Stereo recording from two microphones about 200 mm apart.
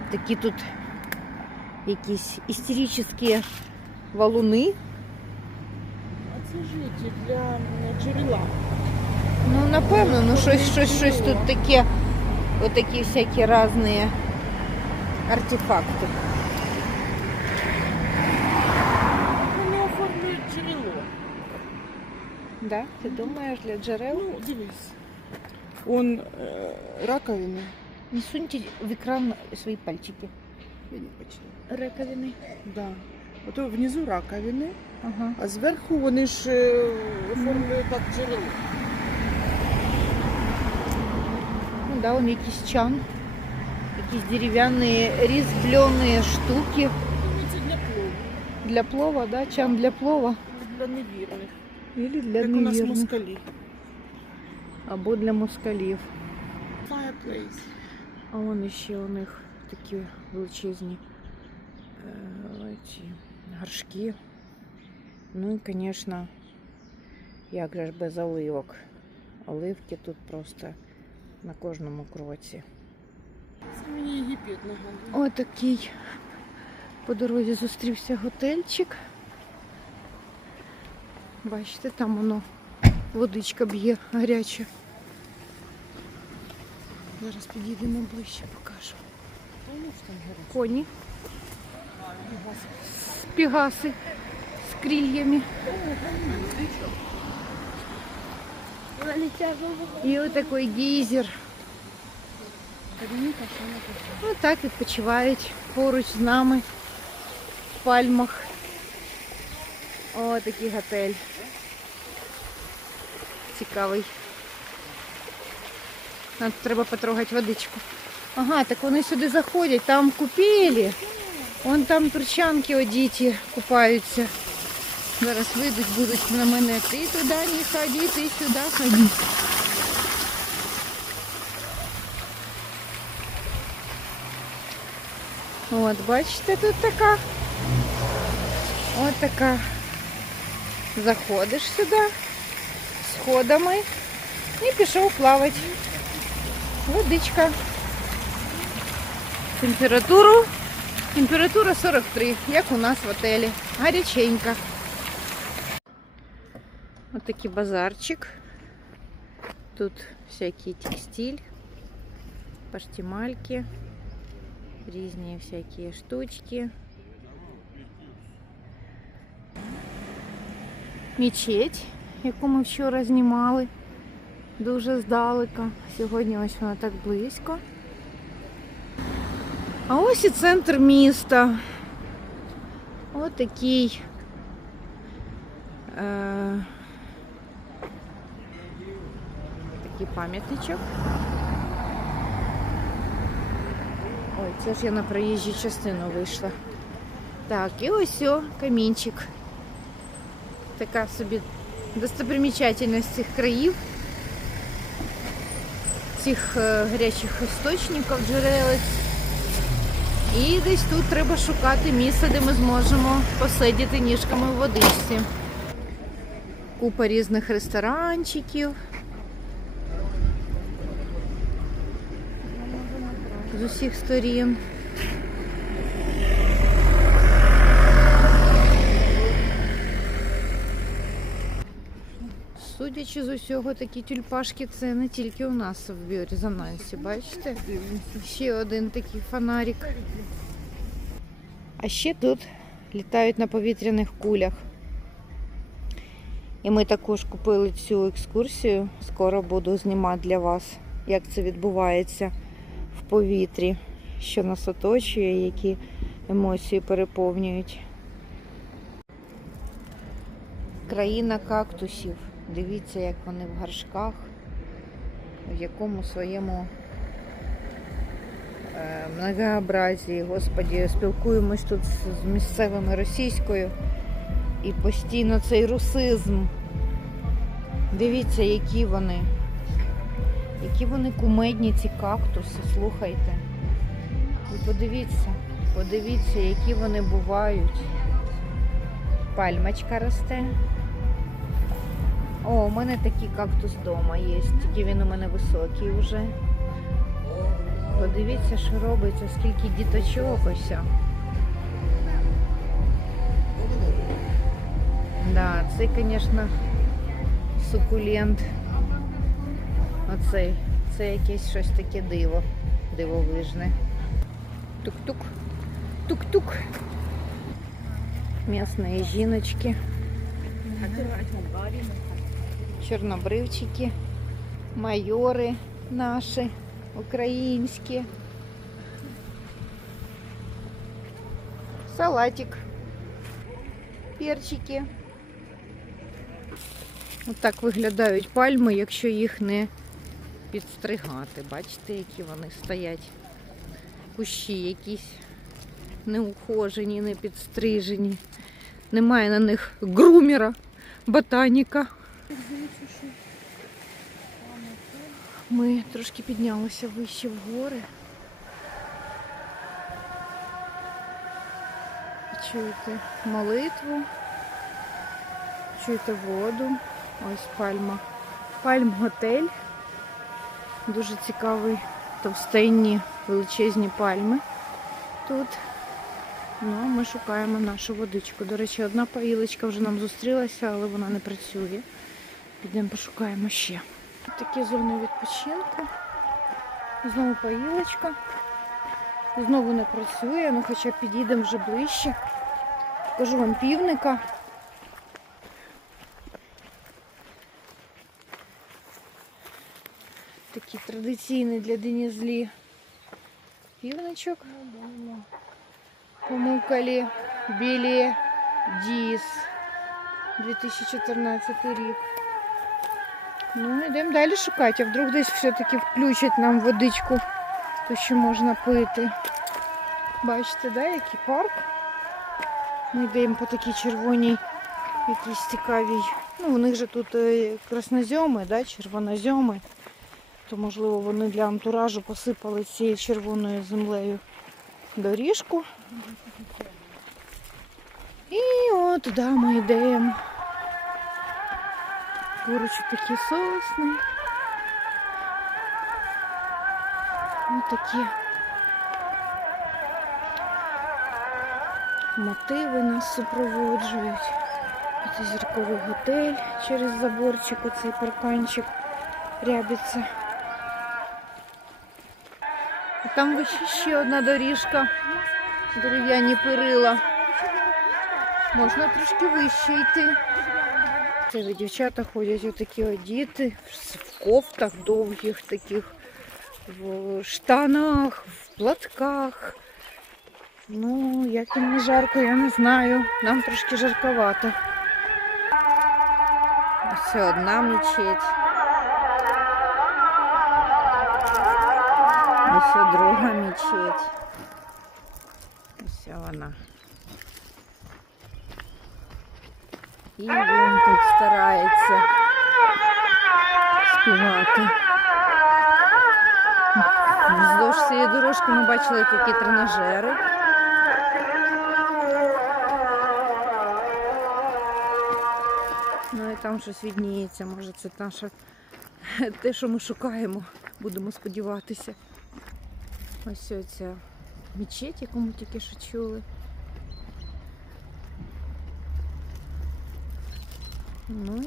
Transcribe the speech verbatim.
Такі тут якісь історичні валуни. А це житі для джерела. Ну, напевно, ну щось, щось, щось тут таке, отакі всякі різні артефакти. Вони оформлюють джерело. Да? Ти думаєш, для джерел? Ну, дивись. Он э, раковины. Не суньте в экран свои пальчики. Я не почну. Раковины? Да. Вот внизу раковины, ага. А сверху вони ж оформлюють так джерело. Ну да, он якийсь чан. Якісь дерев'яні різьблені штуки. Це для плова. Для плова, да? Чан для плова? Для невірних. Или для невірних. Як у нас москалі. Або для москалів. Fireplace. А вон ще у них такі величезні е, ці горшки. Ну і, звісно, як же ж без оливок. Оливки тут просто на кожному кроці. Це мені Єгипет нагадує. Ось такий по дорозі зустрівся готельчик. Бачите, там воно водичка б'є гаряча. Зараз підійдемо ближче, покажу. Коні. Пегаси з крильями. І ось такий гейзер. Ось так відпочивають поруч з нами в пальмах. Ось такий готель. Цікавий. Нам треба потрогати водичку. Ага, так вони сюди заходять, там купелі. Вон там перчанки одіті купаються. Зараз вийдуть, будуть на мене. Ти туди не ходи, ти сюди ходи. От, бачите, тут така. От така. Заходиш сюди сходами і пішов плавати. Водичка. Температуру. Температура сорок три, як у нас в отелі. Гаряченька. Ось такий базарчик. Тут всякий текстиль, паштимальки, різні всякі штучки. Мечеть, яку ми вчора знімали. Дуже здалека. Сьогодні ось вона так близько. А ось і центр міста. Ось такий е, такий пам'ятничок. Ой, це ж я на проїжджу частину вийшла. Так, і ось о, камінчик. Така собі достопримічательність цих країв. Цих е, гарячих істочників, джерелець. І десь тут треба шукати місце, де ми зможемо посидіти ніжками в водичці. Купа різних ресторанчиків. З усіх сторін. Судячи з усього, такі тюльпашки це не тільки у нас в біорезонансі, бачите? Ще один такий фонарик. А ще тут літають на повітряних кулях. І ми також купили цю екскурсію. Скоро буду знімати для вас, як це відбувається в повітрі, що нас оточує, які емоції переповнюють. Країна кактусів. Дивіться, як вони в горшках, в якому своєму многообразі, Господі, спілкуємось тут з місцевими російською і постійно цей русизм. Дивіться, які вони. Які вони кумедні, ці кактуси, слухайте. І подивіться, подивіться, які вони бувають. Пальмочка росте. О, у мене такий кактус вдома є, тільки він у мене високий вже. Подивіться, що робиться, скільки діточок ось. Да, це, звісно, сукулент. Оцей, це якесь щось таке диво, дивовижне. Тук-тук, тук-тук. Місні жіночки. Чорнобривчики, майори наші, українські. Салатик. Перчики. Отак виглядають пальми, якщо їх не підстригати. Бачите, які вони стоять. Кущі якісь неухожені, не підстрижені. Немає на них грумера, ботаніка. Ми трошки піднялися вище в гори. Чуєте молитву, чуєте воду. Ось пальма. Пальм-готель. Дуже цікавий, товстенні, величезні пальми тут. Ну, а ми шукаємо нашу водичку. До речі, одна паїлочка вже нам зустрілася, але вона не працює. Підемо пошукаємо ще. Такі зони відпочинку. Знову паїлочка. Знову не працює, ну хоча підійдемо вже ближче. Покажу вам півника. Такий традиційний для Денізлі півничок. Помукалі білі діс. дві тисячі чотирнадцятий рік. Ну, йдемо далі шукати, а вдруг десь все-таки включать нам водичку, то що можна пити. Бачите, да, який парк? Ми йдемо по такій червоній, якійсь цікавій. Ну, у них же тут краснозьоми, да, червонозьоми. То, можливо, вони для антуражу посипали цією червоною землею доріжку. І от туди ми йдемо. Поруч такі сосни. Ось такі мотиви нас супроводжують. П'ятизірковий готель через заборчик, оцей парканчик рябиться. А там вище ще одна доріжка, дерев'яні перила. Можна трошки вище йти. Це дівчата ходять отакі от діти в кофтах довгих таких, в штанах, в платках. Ну, як їм не жарко, я не знаю. Нам трошки жарковато. Ось одна мечеть. Ось друга мечеть. Ось вона. І він тут старається співати. Вздовж цієї дорожки ми бачили такі тренажери. Ну і там щось відніється, може це наше, те, що ми шукаємо, будемо сподіватися. Ось оця мечеть, яку ми тільки що чули. Ну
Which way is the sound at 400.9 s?
5° right (ahead or behind).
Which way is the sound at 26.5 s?
25° left (ahead or behind).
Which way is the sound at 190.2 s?
5° left (ahead or behind).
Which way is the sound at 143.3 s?
Centre (ahead or behind).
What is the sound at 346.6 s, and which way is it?
Speech, 5° left (ahead or behind).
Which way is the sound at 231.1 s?
45° left (ahead or behind).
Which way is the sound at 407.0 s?
50° left (ahead or behind).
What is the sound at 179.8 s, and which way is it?
Speech, 5° left (ahead or behind).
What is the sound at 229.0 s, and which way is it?
Vehicle, 50° left (ahead or behind).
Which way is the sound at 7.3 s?
35° right (ahead or behind).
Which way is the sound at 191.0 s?
15° left (ahead or behind).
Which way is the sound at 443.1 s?
5° left (ahead or behind).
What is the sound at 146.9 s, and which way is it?
Speech, centre (ahead or behind).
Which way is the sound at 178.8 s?
55° left (ahead or behind).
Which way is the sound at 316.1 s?
5° left (ahead or behind).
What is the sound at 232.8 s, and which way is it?
Speech, centre (ahead or behind).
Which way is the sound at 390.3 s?
10° right (ahead or behind).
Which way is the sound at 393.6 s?
10° right (ahead or behind).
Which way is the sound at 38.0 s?
60° left (ahead or behind).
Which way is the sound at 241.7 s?
Centre (ahead or behind).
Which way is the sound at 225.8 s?
40° right (ahead or behind).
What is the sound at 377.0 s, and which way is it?
Speech, centre (ahead or behind).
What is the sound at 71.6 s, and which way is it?
Speech, 5° right (ahead or behind).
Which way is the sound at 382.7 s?
5° left (ahead or behind).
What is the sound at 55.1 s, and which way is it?
Speech, 10° right (ahead or behind).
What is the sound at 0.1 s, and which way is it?
Speech, centre (ahead or behind).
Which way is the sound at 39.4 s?
40° left (ahead or behind).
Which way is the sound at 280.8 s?
Centre (ahead or behind).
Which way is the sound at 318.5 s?
10° left (ahead or behind).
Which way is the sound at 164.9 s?
5° left (ahead or behind).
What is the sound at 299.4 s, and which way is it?
Speech, 5° right (ahead or behind).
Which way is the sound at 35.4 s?
20° left (ahead or behind).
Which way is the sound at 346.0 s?
5° left (ahead or behind).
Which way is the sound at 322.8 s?
Centre (ahead or behind).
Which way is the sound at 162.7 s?
5° left (ahead or behind).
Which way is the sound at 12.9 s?
5° right (ahead or behind).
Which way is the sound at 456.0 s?
10° left (ahead or behind).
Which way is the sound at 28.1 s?
Centre (ahead or behind).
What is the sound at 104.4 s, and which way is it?
Speech, 5° right (ahead or behind).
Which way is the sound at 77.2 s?
5° left (ahead or behind).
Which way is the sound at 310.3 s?
Centre (ahead or behind).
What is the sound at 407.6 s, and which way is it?
Speech, centre (ahead or behind).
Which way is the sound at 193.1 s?
55° left (ahead or behind).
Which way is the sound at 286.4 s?
5° right (ahead or behind).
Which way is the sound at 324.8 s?
Centre (ahead or behind).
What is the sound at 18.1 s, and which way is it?
Vehicle, 45° left (ahead or behind).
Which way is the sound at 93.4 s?
5° right (ahead or behind).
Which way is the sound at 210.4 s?
Centre (ahead or behind).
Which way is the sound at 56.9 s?
60° left (ahead or behind).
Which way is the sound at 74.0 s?
60° left (ahead or behind).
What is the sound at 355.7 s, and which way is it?
Speech, centre (ahead or behind).